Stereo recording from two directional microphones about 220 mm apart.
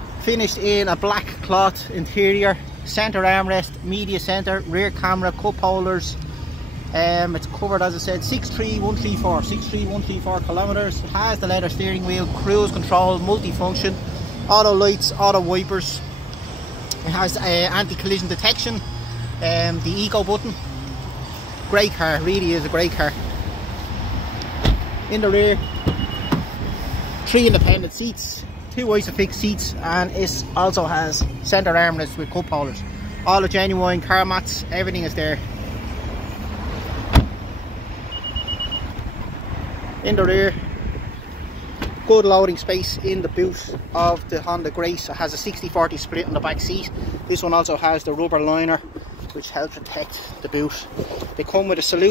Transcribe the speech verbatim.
Finished in a black cloth interior, centre armrest, media centre, rear camera, cup holders. Um, it's covered, as I said, six three one three four, six three one three four kilometres. It has the leather steering wheel, cruise control, multi-function, auto lights, auto wipers. It has uh, anti-collision detection, um, the eco button. Great car, really is a great car. In the rear, three independent seats, two Isofix seats, and it also has centre armrests with cup holders. All the genuine car mats, everything is there. In the rear, good loading space in the boot of the Honda Grace. It has a sixty forty split on the back seat. This one also has the rubber liner which helps protect the boot. They come with a solution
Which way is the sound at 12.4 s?
Centre (ahead or behind).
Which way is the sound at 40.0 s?
10° right (ahead or behind).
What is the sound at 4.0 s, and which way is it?
Speech, 15° right (ahead or behind).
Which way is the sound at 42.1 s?
20° left (ahead or behind).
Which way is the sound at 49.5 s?
15° left (ahead or behind).